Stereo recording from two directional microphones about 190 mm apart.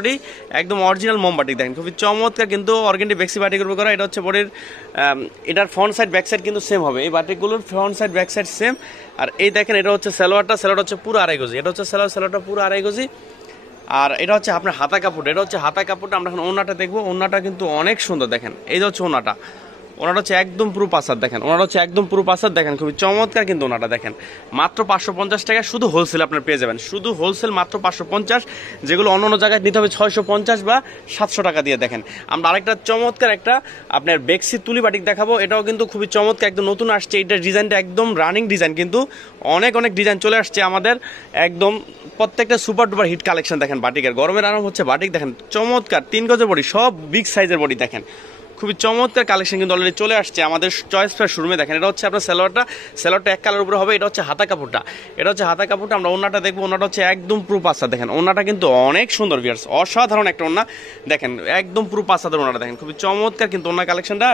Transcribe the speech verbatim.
একদম অরিজিনাল মোমবাটিক দেখেন, খুবই চমৎকার কিন্তু অর্গেন্ডি বেক্সি বাটিকের উপর করা। এটা হচ্ছে বডির, এটার ফ্রন্ট সাইড ব্যাক সাইড কিন্তু সেম হবে, এই বাটিকগুলোর front side back side same. আর এই দেখেন এটা হচ্ছে সালোয়ারটা, সালোয়ারটা হচ্ছে পুরো আড়াই গজি, এটা হচ্ছে সালোয়ার, সালোয়ারটা পুরো আড়াই গজি। আর এটা হচ্ছে আপনার হাতা কাপড়, এটা হচ্ছে হাতা কাপড়টা। আমরা এখন ওনাটা দেখবো, ওনাটা কিন্তু অনেক সুন্দর দেখেন, এই যে হচ্ছে ওনাটা, ওনাটা হচ্ছে একদম পুরো পাসার দেখেন, ওনাটা হচ্ছে একদম পুরো পাসার দেখেন, খুবই চমৎকার কিন্তু ওনাটা দেখেন। মাত্র পাঁচশো পঞ্চাশ টাকা শুধু হোলসেল আপনার পেয়ে যাবেন, শুধু হোলসেল মাত্র পাঁচশো পঞ্চাশ, যেগুলো অন্য অন্য জায়গায় নিতে হবে ছয়শো পঞ্চাশ বা সাতশো টাকা দিয়ে। দেখেন আমরা আরেকটা চমৎকার একটা আপনার বেক্সি তুলি বাটিক দেখাবো, এটাও কিন্তু খুবই চমৎকার, একদম নতুন আসছে। এইটার ডিজাইনটা একদম রানিং ডিজাইন, কিন্তু অনেক অনেক ডিজাইন চলে আসছে আমাদের, একদম প্রত্যেকটা সুপার ডুপার হিট কালেকশন দেখেন বাটিকের। গরমের আরাম হচ্ছে বাটিক দেখেন, চমৎকার তিন গজের বডি, সব বিগ সাইজের বডি দেখেন, খুবই চমৎকার কালেকশন কিন্তু অলরেডি চলে আসছে আমাদের চয়েস ফেয়ার শোরুমে। দেখেন এটা হচ্ছে আপনার সালোয়ারটা, সালোয়ারটা এক কালার উপরে হবে। এটা হচ্ছে হাতা কাপড়টা, এটা হচ্ছে হাতা কাপড়টা। আমরা ওনাটা দেখবো, ওনাটা হচ্ছে একদম পুরো পাঁচা দেখেন, ওনাটা কিন্তু অনেক সুন্দর ভিউয়ার্স, অসাধারণ একটা ওনা দেখেন, একদম পুরো পাঁচাদের ওনাটা দেখেন, খুবই চমৎকার কিন্তু ওনা কালেকশনটা।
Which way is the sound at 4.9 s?
10° right (ahead or behind).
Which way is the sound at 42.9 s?
5° left (ahead or behind).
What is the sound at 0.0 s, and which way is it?
Speech, centre (ahead or behind).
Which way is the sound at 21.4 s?
30° right (ahead or behind).